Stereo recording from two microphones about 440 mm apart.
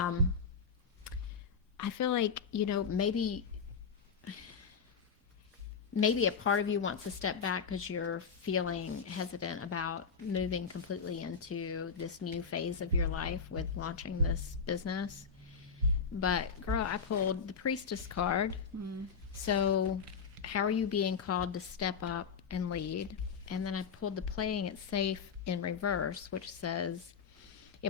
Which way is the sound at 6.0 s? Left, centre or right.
Left.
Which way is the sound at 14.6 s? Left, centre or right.
Left.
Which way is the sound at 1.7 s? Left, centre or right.
Left.